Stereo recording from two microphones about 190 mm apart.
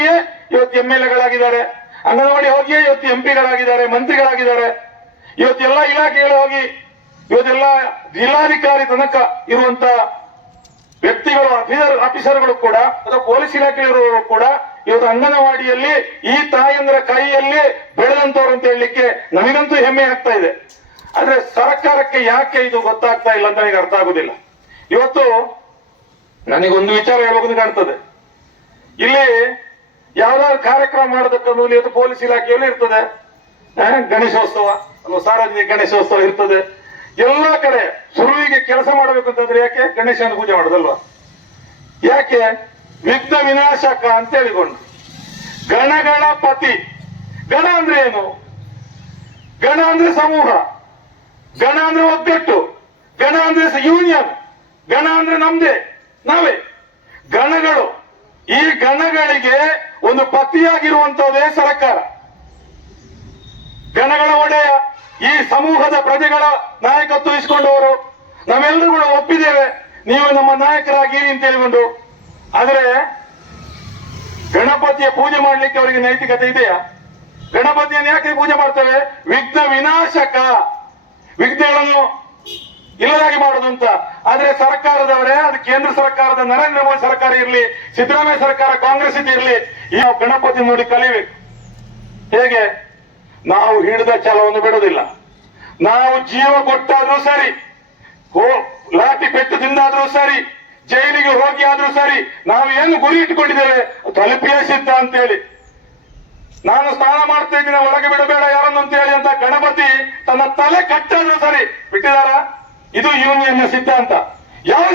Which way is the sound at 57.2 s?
45° left (ahead or behind).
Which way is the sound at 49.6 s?
45° left (ahead or behind).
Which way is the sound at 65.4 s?
45° left (ahead or behind).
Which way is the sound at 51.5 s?
50° left (ahead or behind).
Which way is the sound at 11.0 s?
50° left (ahead or behind).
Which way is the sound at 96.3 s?
50° left (ahead or behind).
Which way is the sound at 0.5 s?
50° left (ahead or behind).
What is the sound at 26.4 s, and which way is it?
A man's voice, 50° left (ahead or behind).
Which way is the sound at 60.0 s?
45° left (ahead or behind).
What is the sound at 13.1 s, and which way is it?
A man's voice, 55° left (ahead or behind).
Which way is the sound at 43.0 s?
50° left (ahead or behind).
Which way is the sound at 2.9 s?
45° left (ahead or behind).